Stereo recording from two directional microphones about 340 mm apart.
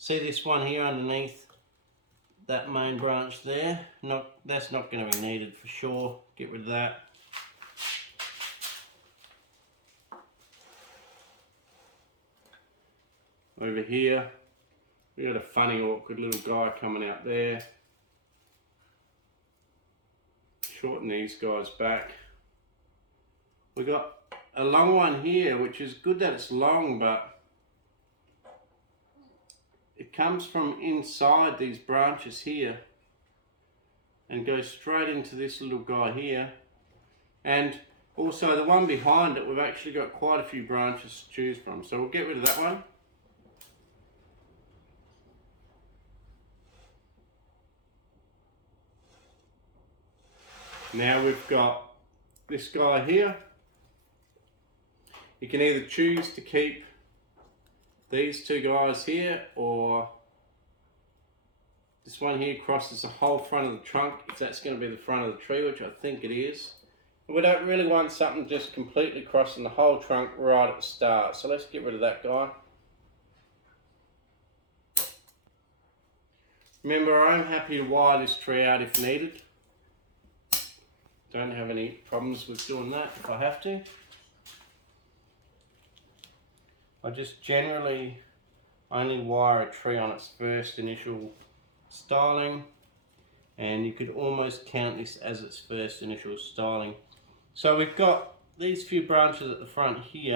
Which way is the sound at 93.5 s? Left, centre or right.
Centre.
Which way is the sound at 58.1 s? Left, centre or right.
Right.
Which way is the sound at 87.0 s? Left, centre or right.
Centre.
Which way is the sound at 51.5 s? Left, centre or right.
Right.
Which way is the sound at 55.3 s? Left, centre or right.
Right.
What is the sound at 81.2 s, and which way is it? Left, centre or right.
Speech, right.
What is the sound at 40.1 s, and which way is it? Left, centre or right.
Speech, right.